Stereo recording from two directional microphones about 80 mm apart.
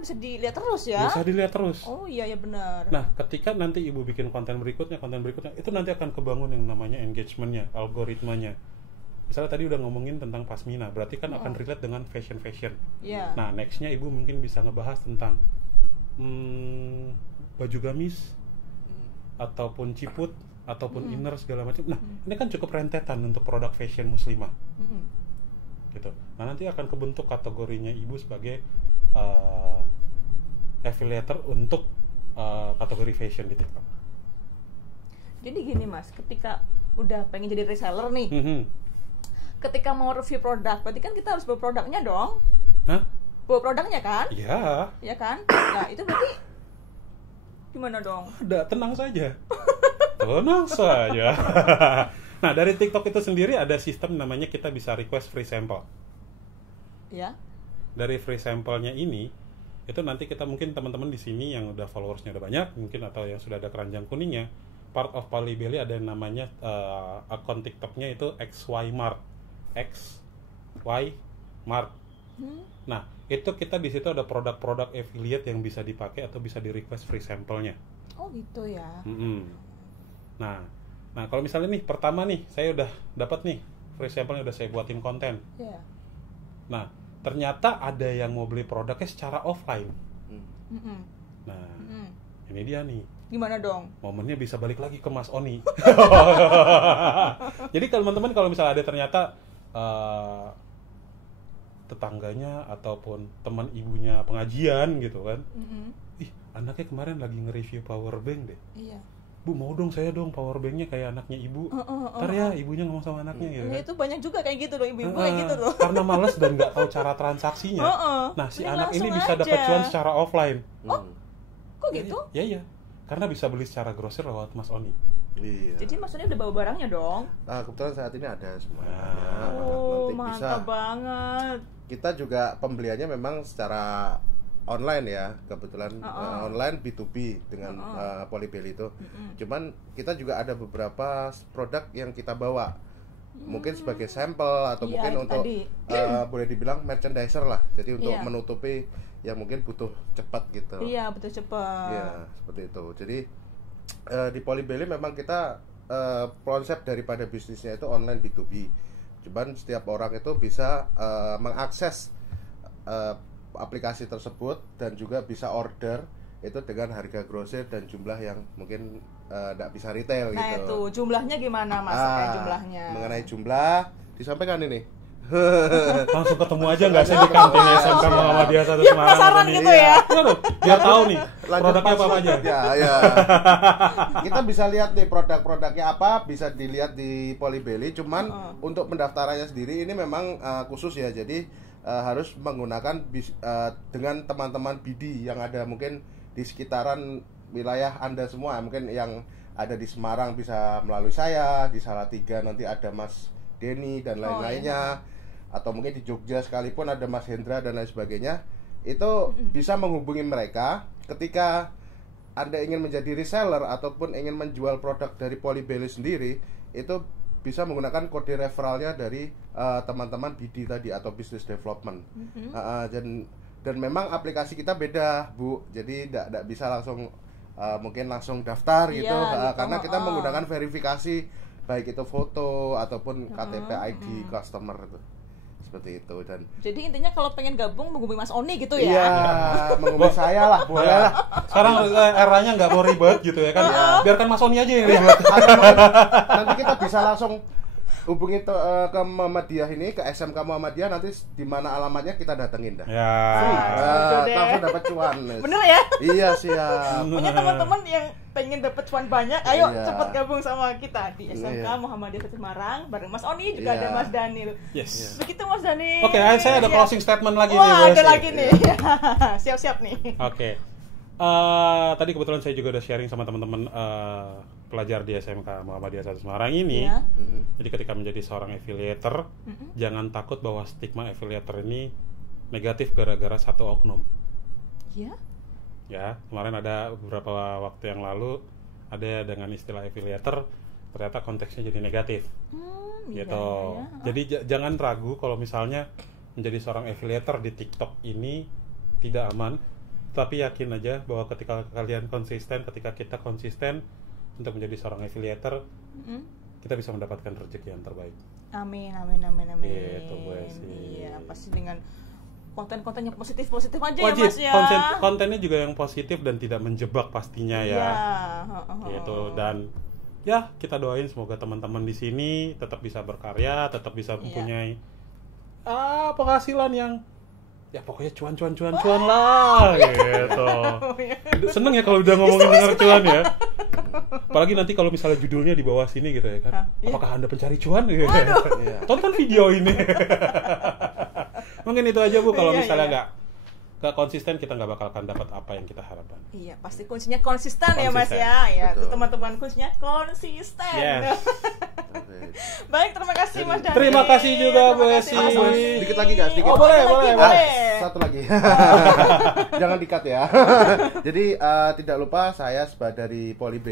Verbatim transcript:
Bisa dilihat terus ya? Bisa dilihat terus. Oh iya ya benar. Nah, ketika nanti ibu bikin konten berikutnya, konten berikutnya, itu nanti akan kebangun yang namanya engagement-nya, algoritmanya. Misalnya tadi udah ngomongin tentang pasmina, berarti kan oh. akan relate dengan fashion-fashion. Yeah. Nah, next-nya ibu mungkin bisa ngebahas tentang hmm, baju gamis, hmm. ataupun ciput, ataupun hmm. inner segala macam. Nah, hmm. ini kan cukup rentetan untuk produk fashion muslimah. Hmm. Gitu. Nah, nanti akan kebentuk kategorinya ibu sebagai uh, affiliator untuk uh, kategori fashion di TikTok. Jadi gini mas, ketika udah pengen jadi reseller nih, mm-hmm. ketika mau review produk, berarti kan kita harus bawa produknya dong. Hah? Bawa produknya kan? Iya. Iya kan? Nah itu berarti gimana dong? Ada, tenang saja. Tenang saja. Nah dari TikTok itu sendiri ada sistem namanya kita bisa request free sample. Ya. Dari free sampelnya ini, itu nanti kita mungkin teman-teman di sini yang udah followersnya udah banyak, mungkin atau yang sudah ada keranjang kuningnya, part of Pali Belly ada yang namanya uh, akun TikToknya itu X Y Mart, X Y Mart. Hmm? Nah itu kita di situ ada produk-produk affiliate yang bisa dipakai atau bisa di request free sampelnya. Oh gitu ya. Mm-hmm. Nah. Nah, kalau misalnya nih, pertama nih, saya udah dapat nih, free sample-nya udah saya buatin konten. Yeah. Nah, ternyata ada yang mau beli produknya secara offline. Mm-hmm. Nah, mm-hmm. ini dia nih. Gimana dong? Momennya bisa balik lagi ke Mas Oni. Jadi, teman-teman kalau misalnya ada ternyata uh, tetangganya ataupun teman ibunya pengajian gitu kan. Mm-hmm. Ih, anaknya kemarin lagi nge-review power bank deh. Iya. Yeah. Bu mau dong saya dong power banknya kayak anaknya ibu. Uh, uh, uh, Ntar ya ibunya ngomong sama anaknya uh, gitu kan. Itu banyak juga kayak gitu loh ibu-ibu uh, kayak gitu loh. Karena males dan nggak tahu cara transaksinya. Uh, uh, nah si anak ini bisa dapat cuan secara offline. Oh, kok gitu? Ya ya. Karena bisa beli secara grosir lewat Mas Oni. Iya. Jadi maksudnya udah bawa barangnya dong? Ah kebetulan saat ini ada semuanya. Nah, oh nanti mantap bisa. Banget. Kita juga pembeliannya memang secara online ya, kebetulan uh-uh. uh, online B to B dengan uh-uh. uh, Pali Belly itu. Uh-uh. Cuman kita juga ada beberapa produk yang kita bawa, hmm. mungkin sebagai sampel atau ya, mungkin untuk uh, boleh dibilang merchandiser lah. Jadi untuk ya. menutupi yang mungkin butuh cepat gitu. Iya butuh cepat. Iya seperti itu. Jadi uh, di Pali Belly memang kita uh, konsep daripada bisnisnya itu online B to B. Cuman setiap orang itu bisa uh, mengakses uh, aplikasi tersebut dan juga bisa order itu dengan harga grosir dan jumlah yang mungkin tidak uh, bisa retail. Nah gitu. Nah itu jumlahnya gimana mas? Ah, kayak jumlahnya mengenai jumlah disampaikan ini langsung ketemu aja nggak sih di kantin S M K Muhammadiyah satu Semarang penasaran gitu ya, biar tahu nih produknya apa aja ya, ya. Kita bisa lihat nih produk-produknya apa, bisa dilihat di Pali Belly. Cuman uh. untuk pendaftarannya sendiri ini memang uh, khusus ya, jadi Uh, harus menggunakan bis, uh, dengan teman-teman B D yang ada mungkin di sekitaran wilayah Anda semua. Mungkin yang ada di Semarang bisa melalui saya, di Salatiga nanti ada Mas Denny dan lain-lainnya, oh, iya. Atau mungkin di Jogja sekalipun ada Mas Hendra dan lain sebagainya. Itu mm-hmm. bisa menghubungi mereka ketika Anda ingin menjadi reseller ataupun ingin menjual produk dari Polybelly sendiri, itu bisa menggunakan kode referralnya dari uh, teman-teman B D tadi atau business development. Mm-hmm. uh, dan dan memang aplikasi kita beda, Bu. Jadi tidak bisa langsung uh, mungkin langsung daftar gitu, yeah, uh, gitu karena kita oh. menggunakan verifikasi baik itu foto ataupun K T P I D mm-hmm. customer itu. Seperti itu. Dan jadi intinya kalau pengen gabung menghubungi Mas Oni gitu ya. Iya, menghubungi saya lah, boleh lah. Sekarang eranya nggak mau ribet gitu ya kan. Ya. Biarkan Mas Oni aja yang ribet. Nanti kita bisa langsung hubungi to, uh, ke Muhammadiyah ini, ke S M K Muhammadiyah, nanti di mana alamatnya kita datengin dah. Ya. Uh, langsung dapat cuan. Bener ya? Iya, siap. Punya teman-teman yang pengen dapat cuan banyak, ayo iya. cepat gabung sama kita di S M K iya. Muhammadiyah Semarang bareng Mas Oni, juga iya. ada Mas Dani. Yes. Begitu Mas Dani. Oke, okay, saya ada closing statement lagi. Wah, nih. Ada lagi nih. Siap-siap nih. Oke. Okay. Uh, tadi kebetulan saya juga udah sharing sama teman-teman uh, pelajar di S M K Muhammadiyah satu Semarang ini. Yeah. Mm-hmm. Jadi ketika menjadi seorang affiliator, mm-hmm. jangan takut bahwa stigma affiliator ini negatif gara-gara satu oknum. Iya. Yeah. Ya, kemarin ada beberapa waktu yang lalu ada dengan istilah affiliator, ternyata konteksnya jadi negatif. Hmm, gitu. Iya, iya. Jadi j- jangan ragu kalau misalnya menjadi seorang affiliator di TikTok ini tidak aman. Tapi yakin aja bahwa ketika kalian konsisten, ketika kita konsisten untuk menjadi seorang affiliator, mm-hmm. kita bisa mendapatkan rezeki yang terbaik. Amin, amin, amin, amin. Gitu, iya, pasti dengan konten-konten yang positif-positif aja. Wajib, ya Mas ya. Konten, kontennya juga yang positif dan tidak menjebak pastinya ya. Ya. Gitu, dan ya kita doain semoga teman-teman di sini tetap bisa berkarya, tetap bisa mempunyai yeah. ah, penghasilan yang ya pokoknya cuan-cuan-cuan-cuan lah gitu. Seneng ya kalau udah ngomongin dengar cuan ya. Apalagi nanti kalau misalnya judulnya di bawah sini gitu ya kan. Hah, apakah iya? Anda pencari cuan? Gitu. Tonton video ini. Mungkin itu aja Bu, kalau iya, misalnya nggak iya. nggak konsisten kita nggak bakal akan dapat apa yang kita harapkan. Iya, pasti kuncinya konsisten, konsisten. ya Mas ya. Ya, itu teman-teman kuncinya konsisten. Yes. Baik, terima kasih Mas Dani. Terima kasih juga Bu Esi. Sedikit lagi nggak? Sedikit. Oh, boleh, boleh, boleh. boleh. Ah, satu lagi. Jangan di-cut ya. Jadi uh, tidak lupa saya sebagai dari Polybelly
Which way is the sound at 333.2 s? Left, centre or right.
Left.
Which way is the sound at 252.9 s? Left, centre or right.
Right.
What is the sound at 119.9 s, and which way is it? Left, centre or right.
Speech, right.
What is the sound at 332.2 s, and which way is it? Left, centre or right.
Speech, left.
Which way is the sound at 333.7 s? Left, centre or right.
Left.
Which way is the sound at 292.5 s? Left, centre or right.
Left.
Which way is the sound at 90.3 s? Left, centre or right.
Right.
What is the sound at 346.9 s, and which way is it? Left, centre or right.
A woman's voice, left.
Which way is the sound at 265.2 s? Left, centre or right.
Left.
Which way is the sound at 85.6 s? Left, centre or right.
Left.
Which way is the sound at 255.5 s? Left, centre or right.
Left.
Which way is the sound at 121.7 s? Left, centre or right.
Left.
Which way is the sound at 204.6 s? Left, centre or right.
Right.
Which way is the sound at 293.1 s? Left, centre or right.
Right.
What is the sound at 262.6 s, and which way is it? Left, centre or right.
A woman's voice, left.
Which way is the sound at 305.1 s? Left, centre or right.
Right.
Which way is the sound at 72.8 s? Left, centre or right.
Right.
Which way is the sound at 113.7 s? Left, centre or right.
Left.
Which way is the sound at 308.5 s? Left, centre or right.
Left.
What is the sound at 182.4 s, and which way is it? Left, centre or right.
Speech, right.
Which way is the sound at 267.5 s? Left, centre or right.
Left.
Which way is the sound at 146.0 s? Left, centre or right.
Right.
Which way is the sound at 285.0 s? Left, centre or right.
Left.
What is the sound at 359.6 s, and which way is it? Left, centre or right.
Speech, right.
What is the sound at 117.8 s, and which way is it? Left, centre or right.
Speech, left.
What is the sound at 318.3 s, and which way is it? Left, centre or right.
Music, left.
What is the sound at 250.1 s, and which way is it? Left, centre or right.
Speech, right.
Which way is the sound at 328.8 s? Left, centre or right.
Left.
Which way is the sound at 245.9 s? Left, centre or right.
Right.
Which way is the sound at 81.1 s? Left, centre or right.
Right.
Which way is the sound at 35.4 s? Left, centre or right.
Left.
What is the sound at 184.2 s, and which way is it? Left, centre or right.
Speech, right.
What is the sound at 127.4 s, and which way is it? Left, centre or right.
Speech, right.